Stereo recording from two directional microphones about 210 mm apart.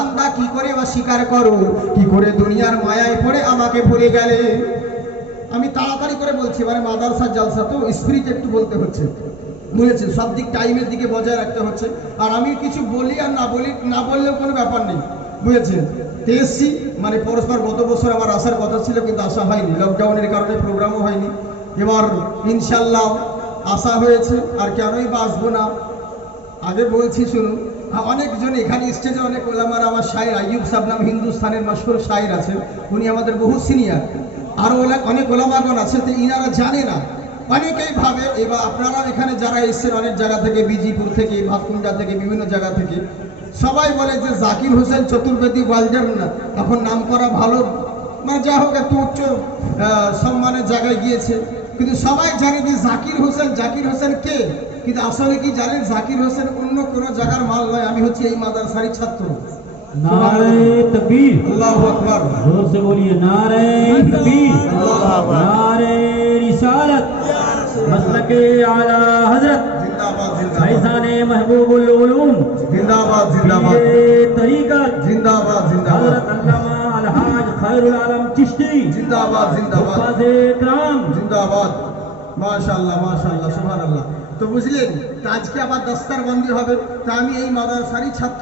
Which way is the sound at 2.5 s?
30° left (ahead or behind).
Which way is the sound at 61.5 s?
30° left (ahead or behind).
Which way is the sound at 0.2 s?
30° left (ahead or behind).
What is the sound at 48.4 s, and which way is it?
Music, 30° left (ahead or behind).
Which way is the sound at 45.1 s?
30° left (ahead or behind).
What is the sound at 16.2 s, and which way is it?
A man's voice, 30° left (ahead or behind).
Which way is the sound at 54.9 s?
30° left (ahead or behind).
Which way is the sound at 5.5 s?
30° left (ahead or behind).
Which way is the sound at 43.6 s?
30° left (ahead or behind).